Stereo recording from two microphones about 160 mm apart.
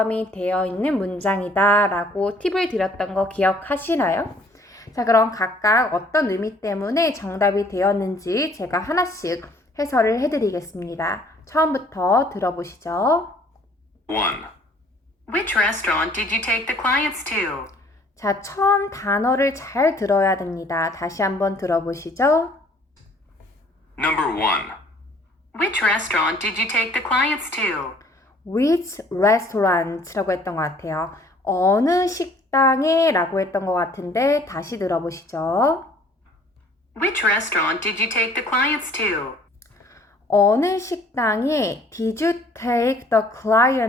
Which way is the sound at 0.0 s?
10° left (ahead or behind).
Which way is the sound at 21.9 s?
20° left (ahead or behind).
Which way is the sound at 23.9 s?
10° left (ahead or behind).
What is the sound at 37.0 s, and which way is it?
A woman's voice, 10° left (ahead or behind).